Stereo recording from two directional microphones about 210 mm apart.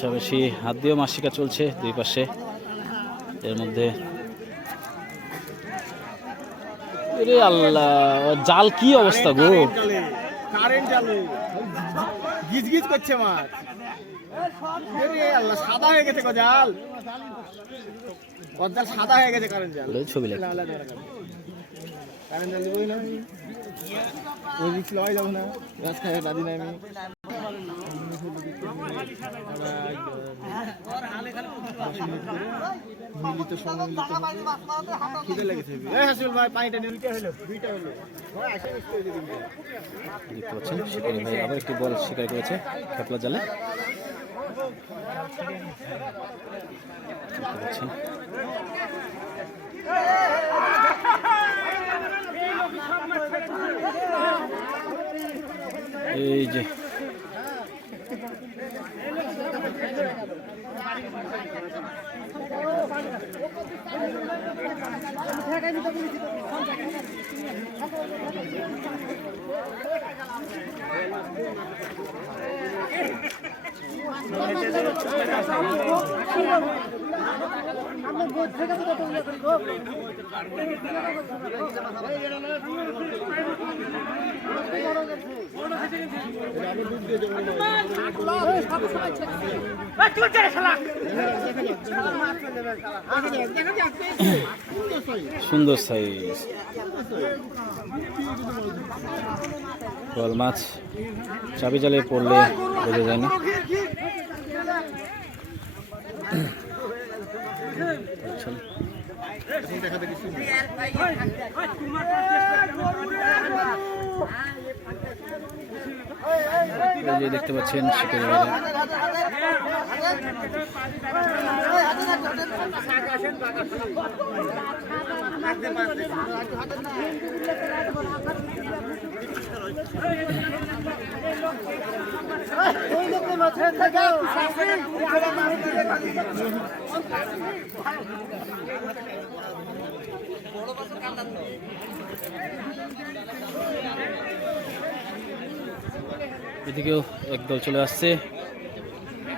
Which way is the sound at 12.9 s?
55° right (ahead or behind).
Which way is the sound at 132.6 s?
Centre (ahead or behind).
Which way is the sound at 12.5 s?
55° right (ahead or behind).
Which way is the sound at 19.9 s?
15° right (ahead or behind).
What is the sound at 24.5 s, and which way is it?
Speech, 25° right (ahead or behind).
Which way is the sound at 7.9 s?
20° left (ahead or behind).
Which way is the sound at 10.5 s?
55° right (ahead or behind).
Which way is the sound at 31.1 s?
Centre (ahead or behind).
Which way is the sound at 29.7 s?
55° right (ahead or behind).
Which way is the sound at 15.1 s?
55° right (ahead or behind).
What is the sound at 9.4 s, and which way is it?
Speech, 60° right (ahead or behind).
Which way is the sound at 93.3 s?
60° right (ahead or behind).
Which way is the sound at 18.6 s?
55° right (ahead or behind).